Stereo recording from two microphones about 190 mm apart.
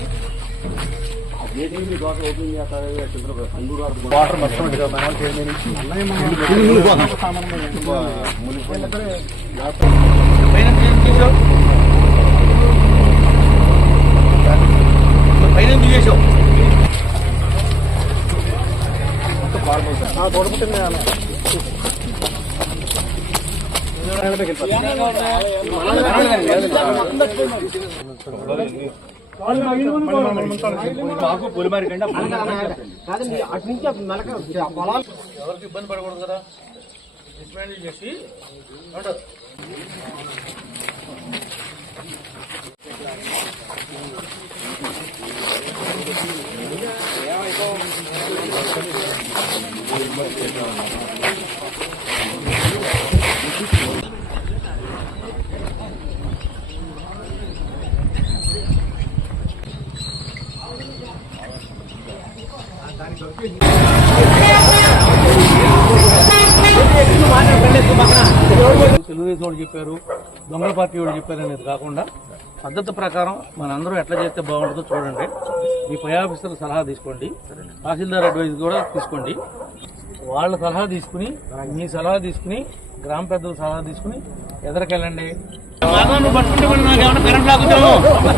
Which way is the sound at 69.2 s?
5° left (ahead or behind).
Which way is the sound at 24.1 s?
5° left (ahead or behind).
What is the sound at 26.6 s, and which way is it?
Speech, 25° left (ahead or behind).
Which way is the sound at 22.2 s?
Centre (ahead or behind).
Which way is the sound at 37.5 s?
10° right (ahead or behind).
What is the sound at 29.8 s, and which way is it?
Speech, centre (ahead or behind).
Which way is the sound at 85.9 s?
5° right (ahead or behind).